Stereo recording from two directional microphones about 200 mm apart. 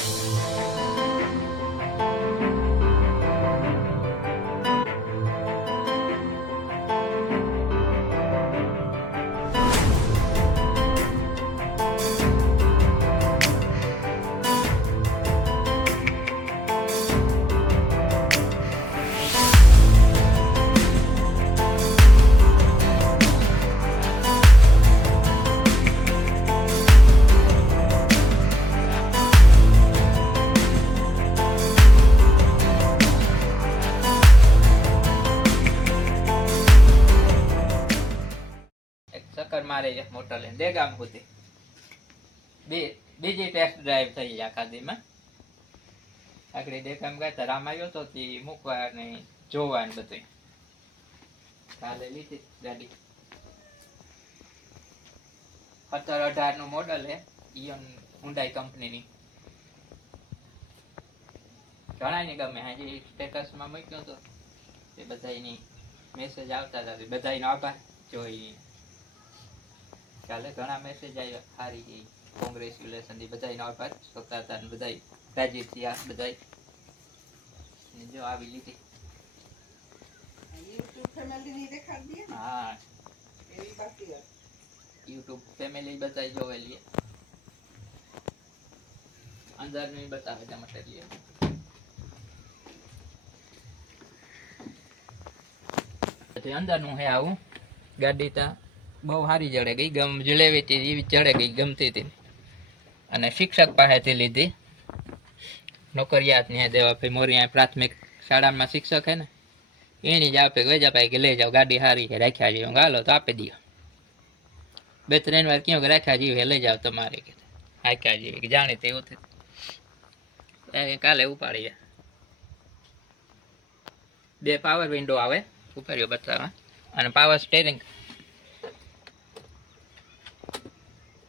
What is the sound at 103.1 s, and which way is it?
Speech, 55° right (ahead or behind).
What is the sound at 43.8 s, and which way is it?
Speech, centre (ahead or behind).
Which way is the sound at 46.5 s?
10° left (ahead or behind).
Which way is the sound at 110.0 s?
60° right (ahead or behind).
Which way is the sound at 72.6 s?
15° right (ahead or behind).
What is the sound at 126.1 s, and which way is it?
Speech, 15° right (ahead or behind).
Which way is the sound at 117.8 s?
45° right (ahead or behind).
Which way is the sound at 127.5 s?
50° right (ahead or behind).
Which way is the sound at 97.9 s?
70° right (ahead or behind).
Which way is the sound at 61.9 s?
15° right (ahead or behind).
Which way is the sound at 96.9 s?
45° right (ahead or behind).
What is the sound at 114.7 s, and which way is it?
A man's voice, 70° right (ahead or behind).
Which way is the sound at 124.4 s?
5° left (ahead or behind).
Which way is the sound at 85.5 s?
15° right (ahead or behind).